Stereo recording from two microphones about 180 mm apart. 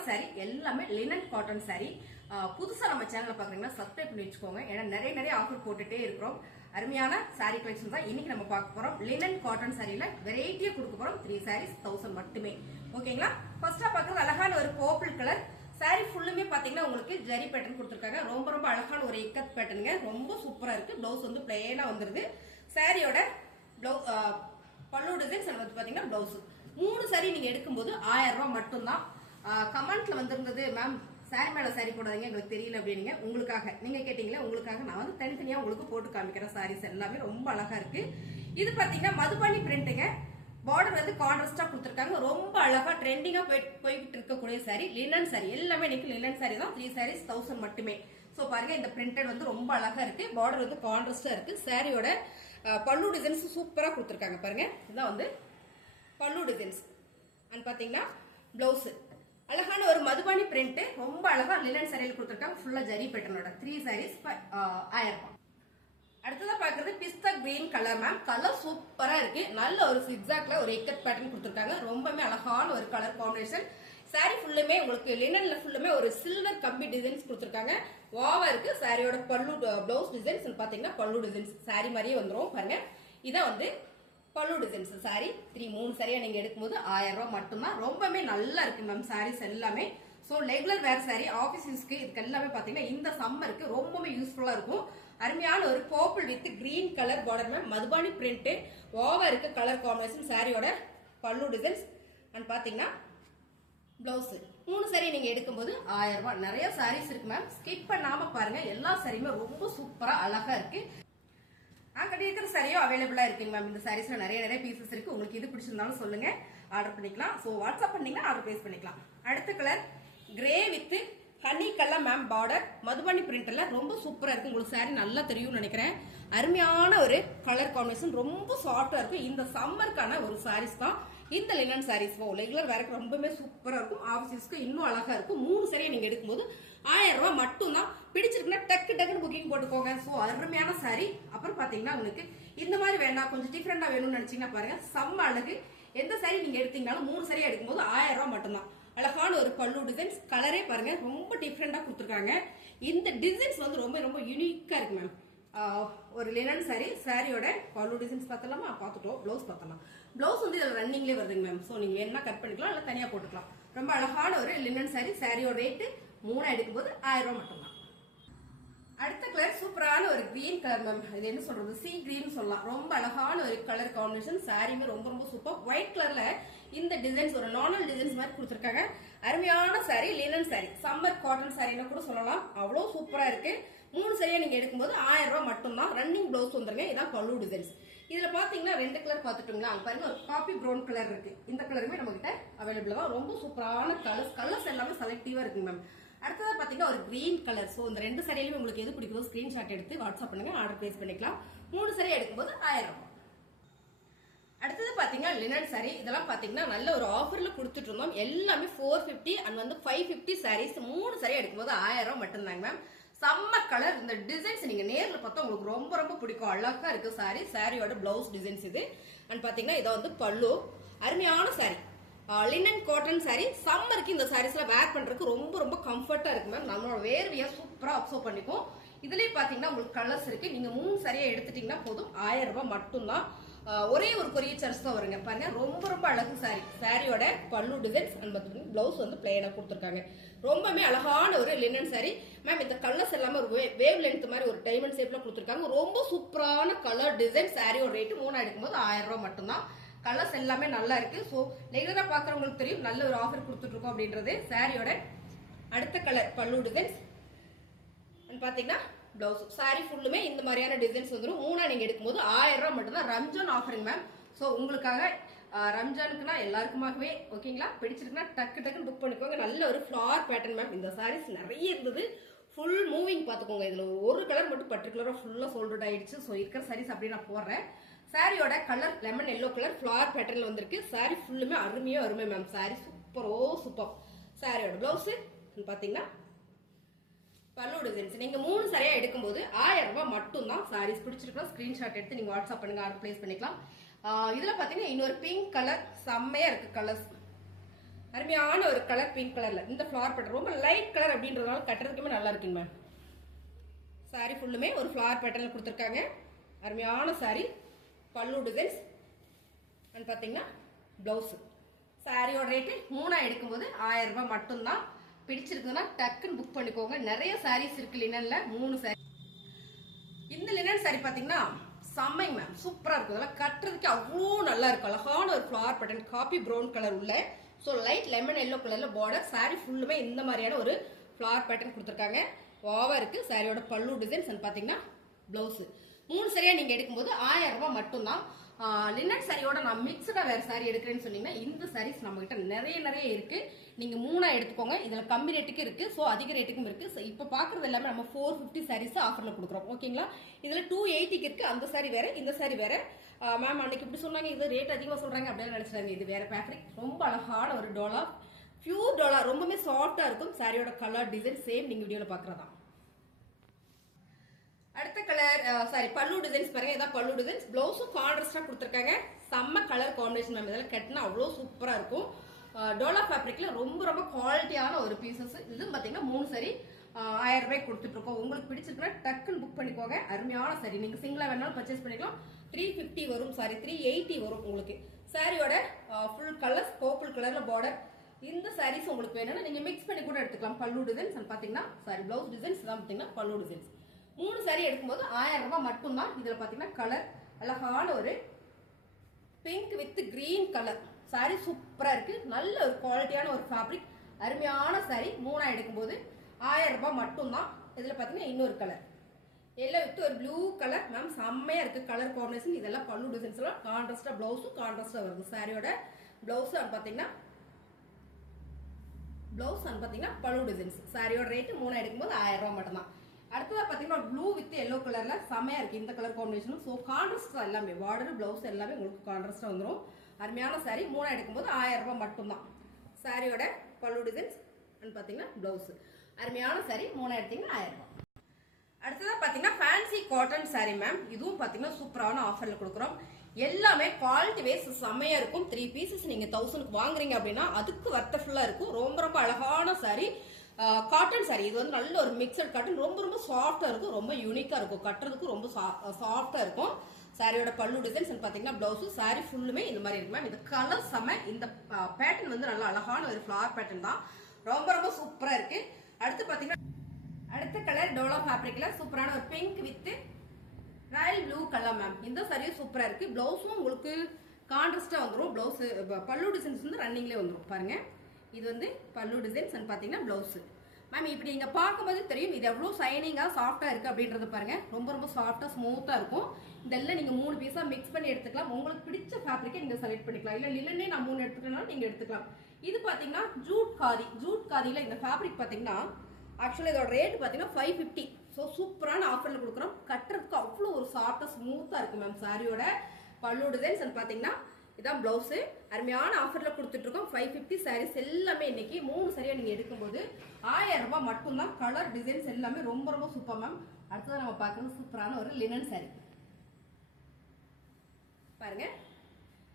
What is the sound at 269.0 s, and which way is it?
A woman's voice, 40° left (ahead or behind).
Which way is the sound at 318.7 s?
20° left (ahead or behind).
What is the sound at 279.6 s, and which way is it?
A woman's voice, 40° left (ahead or behind).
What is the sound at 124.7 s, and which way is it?
A woman's voice, 65° left (ahead or behind).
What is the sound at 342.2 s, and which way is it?
A woman's voice, 25° left (ahead or behind).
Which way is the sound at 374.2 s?
20° left (ahead or behind).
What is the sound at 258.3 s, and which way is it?
A woman's voice, 35° left (ahead or behind).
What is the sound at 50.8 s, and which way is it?
A woman's voice, 45° left (ahead or behind).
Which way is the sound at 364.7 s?
25° left (ahead or behind).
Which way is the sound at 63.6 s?
15° left (ahead or behind).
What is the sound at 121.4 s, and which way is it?
A woman's voice, 35° left (ahead or behind).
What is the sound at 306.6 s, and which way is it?
A woman's voice, 40° left (ahead or behind).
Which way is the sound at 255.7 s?
35° left (ahead or behind).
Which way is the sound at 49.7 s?
25° left (ahead or behind).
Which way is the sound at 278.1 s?
20° left (ahead or behind).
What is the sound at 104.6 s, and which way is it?
A woman's voice, 40° left (ahead or behind).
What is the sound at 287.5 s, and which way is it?
A woman's voice, 30° left (ahead or behind).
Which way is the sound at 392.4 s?
35° left (ahead or behind).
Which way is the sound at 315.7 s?
20° left (ahead or behind).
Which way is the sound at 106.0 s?
20° left (ahead or behind).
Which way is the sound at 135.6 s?
40° left (ahead or behind).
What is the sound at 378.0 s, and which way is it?
A woman's voice, 20° left (ahead or behind).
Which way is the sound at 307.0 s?
35° left (ahead or behind).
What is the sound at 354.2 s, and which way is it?
A woman's voice, 35° left (ahead or behind).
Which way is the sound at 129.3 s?
30° left (ahead or behind).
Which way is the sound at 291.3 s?
20° left (ahead or behind).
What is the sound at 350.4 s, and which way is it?
A woman's voice, 35° left (ahead or behind).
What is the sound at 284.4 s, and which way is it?
A woman's voice, 35° left (ahead or behind).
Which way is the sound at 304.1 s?
45° left (ahead or behind).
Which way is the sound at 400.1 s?
30° left (ahead or behind).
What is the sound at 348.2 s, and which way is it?
A woman's voice, 40° left (ahead or behind).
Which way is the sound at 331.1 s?
35° left (ahead or behind).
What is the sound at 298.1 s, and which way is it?
A woman's voice, 25° left (ahead or behind).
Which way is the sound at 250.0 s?
20° left (ahead or behind).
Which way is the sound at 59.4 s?
40° left (ahead or behind).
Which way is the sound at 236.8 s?
35° left (ahead or behind).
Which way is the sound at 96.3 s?
35° left (ahead or behind).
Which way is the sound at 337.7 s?
30° left (ahead or behind).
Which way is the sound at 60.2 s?
20° left (ahead or behind).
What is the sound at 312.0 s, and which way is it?
A woman's voice, 30° left (ahead or behind).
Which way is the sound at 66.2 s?
10° left (ahead or behind).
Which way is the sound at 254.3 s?
25° left (ahead or behind).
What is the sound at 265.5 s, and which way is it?
A woman's voice, 20° left (ahead or behind).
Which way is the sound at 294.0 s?
15° left (ahead or behind).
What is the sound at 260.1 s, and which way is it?
A woman's voice, 40° left (ahead or behind).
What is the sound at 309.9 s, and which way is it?
A woman's voice, 40° left (ahead or behind).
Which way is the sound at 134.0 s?
20° left (ahead or behind).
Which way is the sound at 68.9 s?
30° left (ahead or behind).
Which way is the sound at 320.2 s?
15° left (ahead or behind).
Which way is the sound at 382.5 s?
35° left (ahead or behind).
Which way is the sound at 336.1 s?
45° left (ahead or behind).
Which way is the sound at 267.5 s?
20° left (ahead or behind).